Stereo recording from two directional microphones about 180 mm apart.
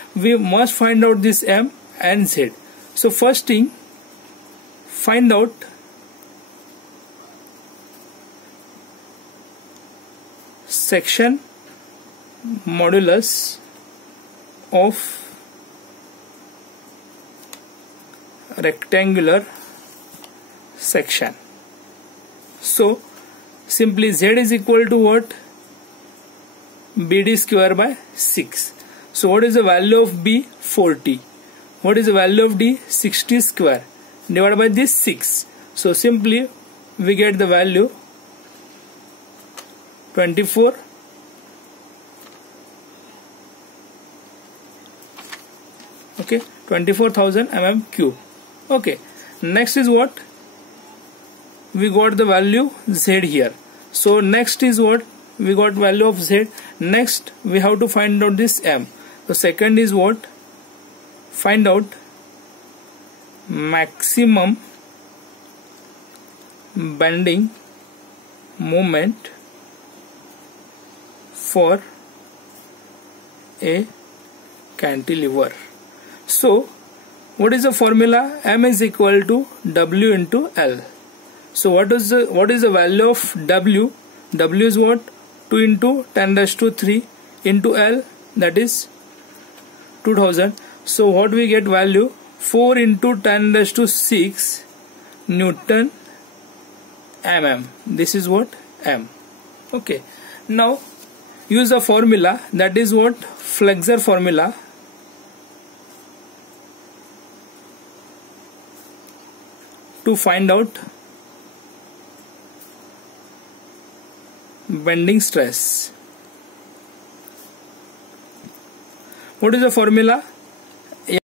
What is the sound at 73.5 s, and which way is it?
Speech, 70° left (ahead or behind).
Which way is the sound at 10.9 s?
65° left (ahead or behind).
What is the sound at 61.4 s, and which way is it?
Speech, 70° left (ahead or behind).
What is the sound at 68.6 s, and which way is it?
Speech, 65° left (ahead or behind).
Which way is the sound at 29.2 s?
70° left (ahead or behind).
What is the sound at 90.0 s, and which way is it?
Speech, 65° left (ahead or behind).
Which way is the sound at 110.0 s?
65° left (ahead or behind).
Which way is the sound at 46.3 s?
60° left (ahead or behind).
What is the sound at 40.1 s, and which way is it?
Speech, 60° left (ahead or behind).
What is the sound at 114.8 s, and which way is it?
Speech, 70° left (ahead or behind).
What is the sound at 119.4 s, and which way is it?
Speech, 70° left (ahead or behind).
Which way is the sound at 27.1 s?
60° left (ahead or behind).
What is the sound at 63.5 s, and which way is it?
Speech, 65° left (ahead or behind).